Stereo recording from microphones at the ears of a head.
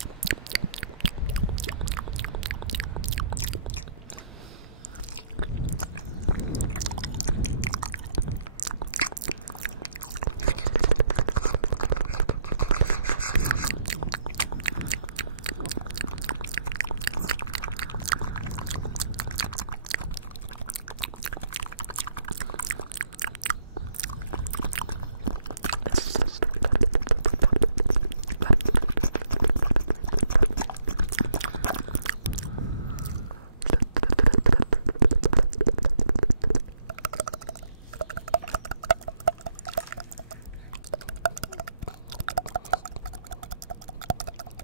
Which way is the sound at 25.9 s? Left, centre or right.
Right.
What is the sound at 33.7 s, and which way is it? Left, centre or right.
Shuffling cards, right.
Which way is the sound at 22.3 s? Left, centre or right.
Right.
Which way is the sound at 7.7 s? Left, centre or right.
Right.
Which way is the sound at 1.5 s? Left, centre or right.
Right.